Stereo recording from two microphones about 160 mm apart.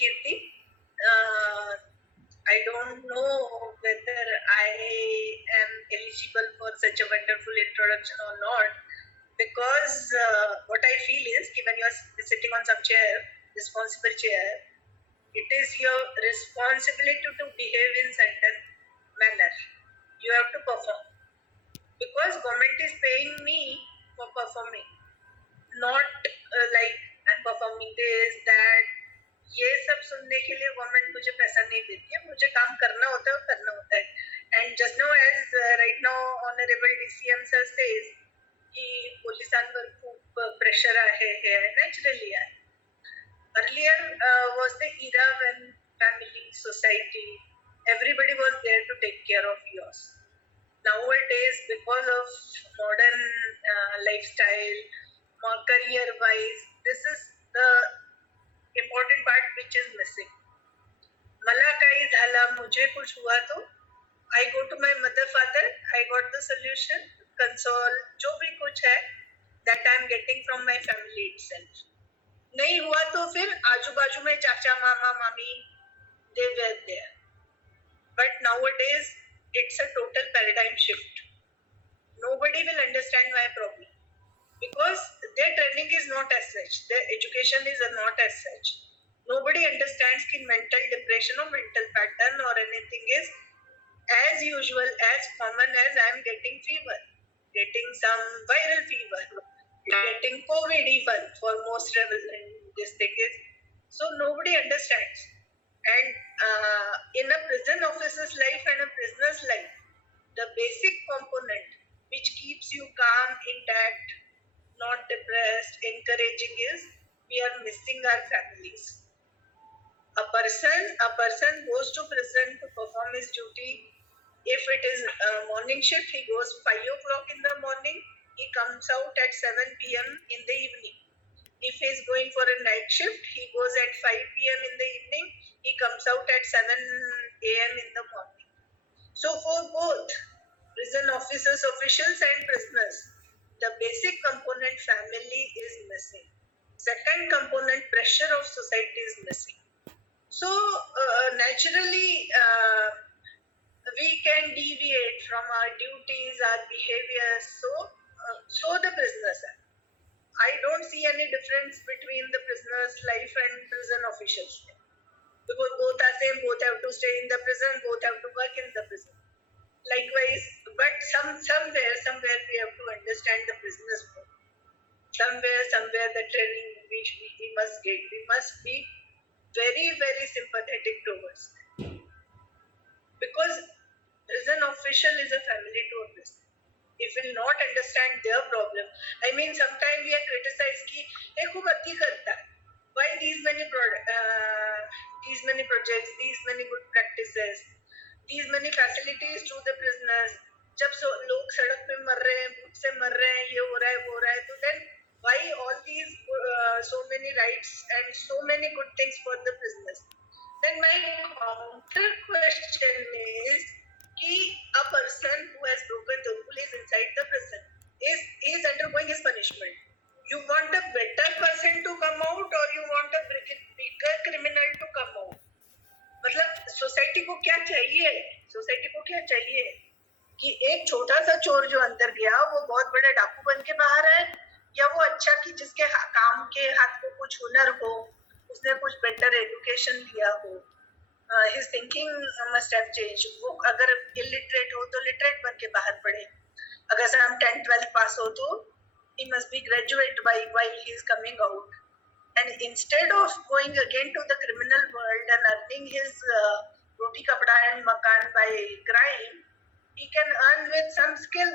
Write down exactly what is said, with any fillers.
Kirti. Uh, I don't know whether I am eligible for such a wonderful introduction or not, because uh, what I feel is that when you are sitting on some chair, responsible chair, it is your responsibility to behave in certain manner. You have to perform, because government is paying me for performing, not uh, like I'm performing this, that. ये सब सुनने के लिए government मुझे पैसा नहीं देती है, मुझे काम करना होता है और करना होता है. And just no as right now honourable DCM sir says की पोलिसांवर खूप प्रेशर आहे हे नॅचरली आहे. Earlier was the era when family society everybody was there to take care of yours. Nowadays, because of modern uh, lifestyle, career wise, this is the important part which is missing. मला काही झालं, मुझे कुछ हुआ तो I go to my mother, father, I got the solution, console, जो भी कुछ है that I am getting from my family itself. नहीं हुआ तो फिर आजू बाजू में चाचा मामा मामी they were there. But nowadays it's a total paradigm shift. Nobody will understand my problem, because their training is not as such, their education is not as such. Nobody understands that mental depression or mental pattern or anything is as usual, as common as I am getting fever, getting some viral fever, getting COVID even for most prevalent this thing is. So nobody understands. And uh, in a prison officer's life and a prisoner's life, the basic component which keeps you calm, intact, not depressed, encouraging is we are missing our families. A person, a person goes to prison to perform his duty. If it is a morning shift, he goes five o'clock in the morning. He comes out at seven p.m. in the evening. If he is going for a night shift, he goes at five p.m. in the evening. He comes out at seven a.m. in the morning. So for both prison officers, officials and prisoners, the basic component family is missing. Second component, pressure of society is missing. So uh, naturally uh, we can deviate from our duties, our behavior. So uh, so the prisoners are. I don't see any difference between the prisoner's life and prison officials' life, because both are same, both have to stay in the prison, both have to work in the prison. Likewise, but some somewhere, somewhere we have to understand the prisoners more. Somewhere, somewhere the training which we, we must get, we must be very, very sympathetic towards them. Because prison official is a family to a prisoner. If we will not understand their problem, I mean, sometimes we are criticized ki ye khub ati karta hai. Why these many pro- uh, these many projects, these many good practices, these many facilities to the prisoners. जब so लोग सड़क पे मर रहे हैं, भूख से मर रहे हैं, ये हो रहा है, वो हो रहा है, तो then why all these uh, so many rights and so many good things for the prisoners? Then my counter question is कि a person who has broken the rule is inside the prison, is is undergoing his punishment. You want a better person to come out or you want a bigger criminal to come out? मतलब society को क्या चाहिए? Society को क्या चाहिए कि एक छोटा सा चोर जो अंदर गया वो बहुत बड़ा डाकू बन के बाहर आए, या वो अच्छा कि जिसके काम के हाथ को कुछ हुनर हो, उसने कुछ बेटर एजुकेशन लिया हो, his thinking must have change. वो अगर इलिटरेट हो तो लिटरेट बन के बाहर पड़े, अगर से हम टेंथ ट्वेल्थ पास हो तो he must be graduate by while he is coming out. And instead of going again to the criminal world and earning his uh, roti kapda and makan by crime, he can earn with some skill.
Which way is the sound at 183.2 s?
10° left (ahead or behind).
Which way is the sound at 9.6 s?
5° left (ahead or behind).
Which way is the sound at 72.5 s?
10° left (ahead or behind).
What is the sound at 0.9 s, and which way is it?
Synthetic singing, 5° left (ahead or behind).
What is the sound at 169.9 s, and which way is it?
Speech, 15° left (ahead or behind).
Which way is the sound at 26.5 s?
10° left (ahead or behind).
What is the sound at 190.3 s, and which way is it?
Speech, 10° left (ahead or behind).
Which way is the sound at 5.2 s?
5° left (ahead or behind).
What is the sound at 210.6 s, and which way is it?
A man's voice, 25° left (ahead or behind).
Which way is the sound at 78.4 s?
10° left (ahead or behind).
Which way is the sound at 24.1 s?
10° left (ahead or behind).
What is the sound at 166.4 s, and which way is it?
Speech, 15° left (ahead or behind).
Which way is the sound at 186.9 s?
10° left (ahead or behind).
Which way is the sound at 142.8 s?
15° left (ahead or behind).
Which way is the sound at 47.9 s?
10° left (ahead or behind).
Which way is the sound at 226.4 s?
10° left (ahead or behind).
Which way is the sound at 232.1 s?
15° right (ahead or behind).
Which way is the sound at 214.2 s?
25° left (ahead or behind).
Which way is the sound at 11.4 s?
5° left (ahead or behind).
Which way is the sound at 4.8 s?
5° left (ahead or behind).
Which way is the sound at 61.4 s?
10° left (ahead or behind).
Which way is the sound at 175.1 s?
15° left (ahead or behind).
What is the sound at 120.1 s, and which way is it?
A woman's voice, 10° left (ahead or behind).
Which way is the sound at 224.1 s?
Centre (ahead or behind).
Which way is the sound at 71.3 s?
10° left (ahead or behind).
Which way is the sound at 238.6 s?
10° left (ahead or behind).